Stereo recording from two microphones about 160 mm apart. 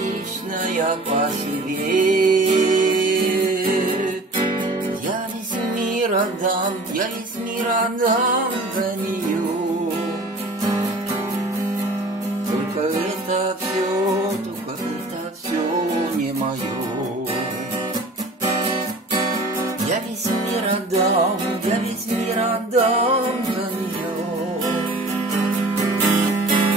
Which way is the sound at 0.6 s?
50° right (ahead or behind).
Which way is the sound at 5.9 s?
55° right (ahead or behind).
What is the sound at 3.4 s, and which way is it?
Music, 65° right (ahead or behind).